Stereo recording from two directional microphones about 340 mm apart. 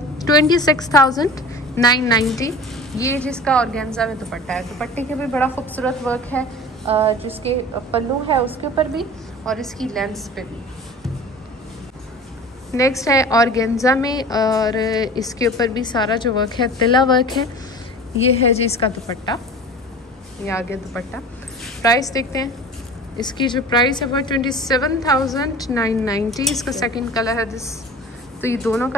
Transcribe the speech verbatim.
Twenty six thousand nine ninety. ये जिसका organza में दुपट्टा है, दुपट्टे के भी बड़ा खूबसूरत वर्क है, जिसके पल्लू है उसके ऊपर भी और इसकी लेंस पे भी। नेक्स्ट है ऑर्गेन्जा में और इसके ऊपर भी सारा जो वर्क है तिला वर्क है। ये है जी इसका दुपट्टा, ये आगे दुपट्टा। प्राइस देखते हैं, इसकी जो प्राइस है वो twenty seven thousand nine ninety. इसका सेकेंड कलर है दिस, तो ये दोनों का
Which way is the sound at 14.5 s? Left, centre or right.
Centre.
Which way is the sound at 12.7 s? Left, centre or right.
Centre.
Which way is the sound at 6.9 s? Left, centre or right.
Centre.